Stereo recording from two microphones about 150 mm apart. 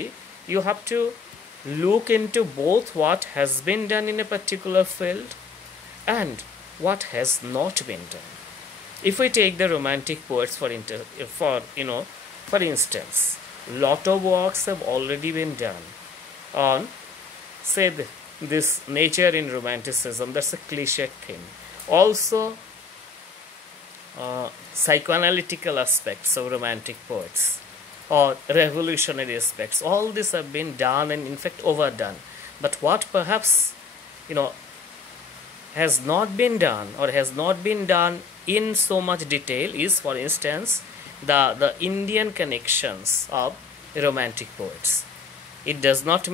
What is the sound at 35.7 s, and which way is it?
Speech, 15° right (ahead or behind).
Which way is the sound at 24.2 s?
20° right (ahead or behind).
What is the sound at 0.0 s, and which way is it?
Speech, 20° right (ahead or behind).